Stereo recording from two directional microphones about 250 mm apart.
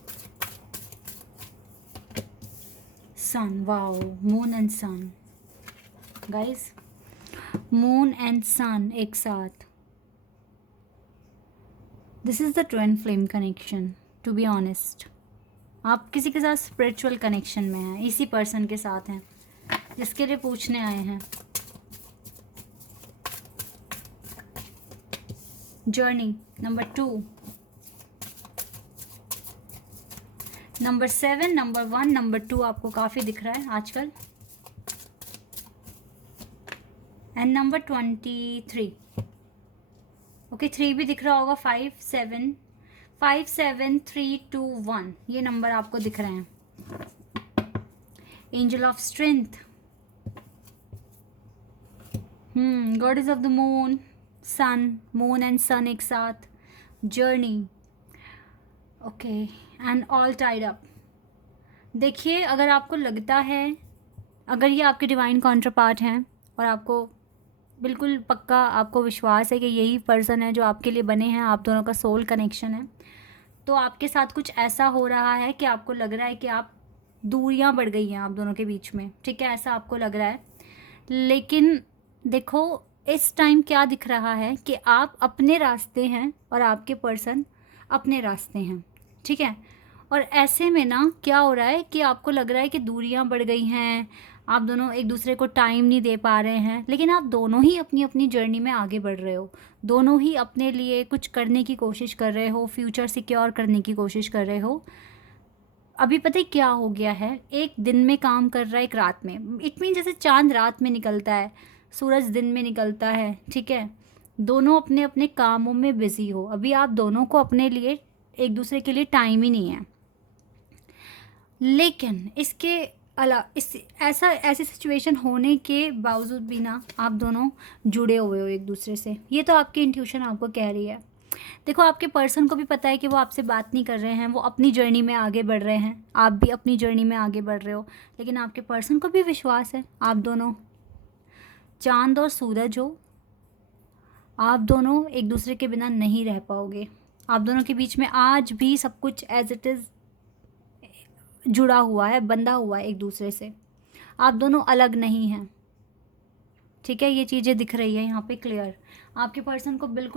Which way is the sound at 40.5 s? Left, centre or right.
Right.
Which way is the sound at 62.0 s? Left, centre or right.
Right.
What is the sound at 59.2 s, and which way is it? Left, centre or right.
A woman's voice, right.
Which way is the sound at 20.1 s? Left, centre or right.
Right.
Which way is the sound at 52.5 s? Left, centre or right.
Right.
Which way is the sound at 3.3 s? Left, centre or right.
Right.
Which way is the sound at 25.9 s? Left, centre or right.
Right.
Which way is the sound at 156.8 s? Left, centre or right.
Right.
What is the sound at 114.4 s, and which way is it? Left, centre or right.
A woman's voice, right.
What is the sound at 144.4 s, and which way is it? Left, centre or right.
Speech, right.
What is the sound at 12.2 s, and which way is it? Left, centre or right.
A woman's voice, right.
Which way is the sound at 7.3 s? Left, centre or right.
Right.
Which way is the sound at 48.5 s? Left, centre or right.
Right.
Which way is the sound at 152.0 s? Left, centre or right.
Right.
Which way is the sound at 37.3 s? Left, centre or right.
Right.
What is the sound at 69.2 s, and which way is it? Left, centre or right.
A woman's voice, right.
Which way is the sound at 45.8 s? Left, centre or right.
Right.